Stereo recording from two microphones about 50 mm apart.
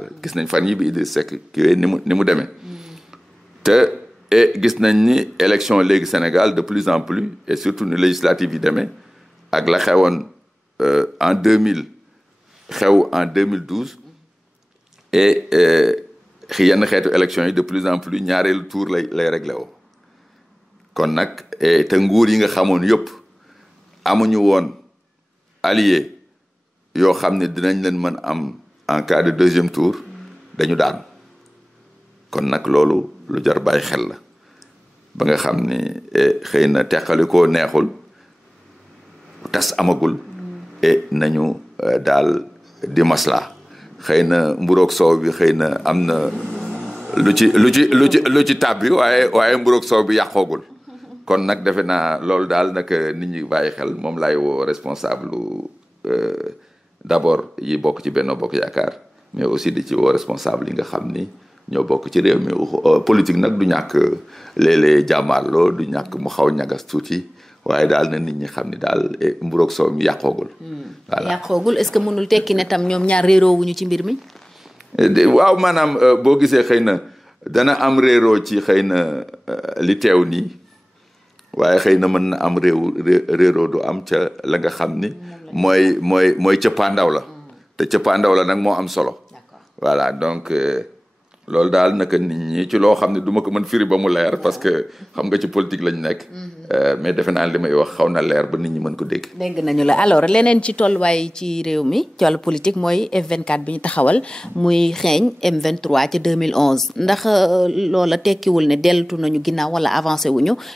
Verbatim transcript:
gis nañ fan yi bi Idriss Seck ki ni mu ni mu demee te et gis nañ ni élection léegi Sénégal de plus en plus et surtout ni législative yi demee ak la xewoon en deux mille xew en deux mille douze et yenn xeetu élection yi de plus en plus ñaareelu tour lay lay réglé woo kon nag te nguur yi nga xamoon yëpp amuñu woon allié yoo xam ne dinañ leen mën am en cas de deuxième tour dañu daan kon nag loolu lu jar bàyyi xel la ba nga xam ni xëy na teqali koo neexul tas amagul et nañu daal di masla xëy na mburoog soow bi xëy na am na lu ci lu ci lu ci lu ci tàbbi waaye waaye mburoog soow bi yàqoogul kon nag defe naa loolu daal nag nit ñi bàyyi xel moom laay woo responsable d'abord yi bokk ci Benno Bokk Yaakaar mais aussi di ci woo responsable yi nga xam ni ñoo bokk ci réew mi politique nag du ñàkk léeg-léeg jàmmaarloo du ñàkk mu xaw ñagas tuuti waaye daal na nit ñi xam ni daal mburoog soow mi yàqoogul. voilà yàqoogul est-ce que mënul tekki ne tam ñoom ñaar réeroo wuñu ci mbir mi. waaw maanaam boo gisee xëy na dana am réeroo ci xëy na li teew nii waaye xëy na mën na am réew réeroo du am ca la nga xam ni mooy mooy mooy cëppaandaw la te cëppaandaw la nag moo am solo. voilà donc. loolu daal naka nit ñi ci loo xam ne du ma ko mën firi ba mu leer parce que xam nga ci politique lañ nekk. mais defe naa li may wax xaw na leer ba nit ñi mën ko dégg. dégg nañu la alors leneen ci tolluwaay ci réew mi ci wàllu politique mooy F vingt-quatre bi ñu taxawal muy xeeñ M vingt-trois ci deux mille onze ndax loola tekkiwul ne deltu nañu ginnaaw wala avancé wuñu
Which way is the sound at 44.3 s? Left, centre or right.
Centre.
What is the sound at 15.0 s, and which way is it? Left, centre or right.
Speech, centre.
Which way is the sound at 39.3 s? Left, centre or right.
Centre.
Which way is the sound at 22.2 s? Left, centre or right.
Centre.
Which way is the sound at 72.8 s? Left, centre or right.
Centre.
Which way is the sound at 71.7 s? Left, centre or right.
Centre.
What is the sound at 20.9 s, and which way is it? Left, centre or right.
Speech, centre.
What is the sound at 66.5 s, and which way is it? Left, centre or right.
Speech, centre.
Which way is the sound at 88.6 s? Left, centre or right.
Centre.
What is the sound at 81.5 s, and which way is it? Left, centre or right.
Speech, centre.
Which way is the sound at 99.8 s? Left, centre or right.
Centre.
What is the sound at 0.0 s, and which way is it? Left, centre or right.
Speech, centre.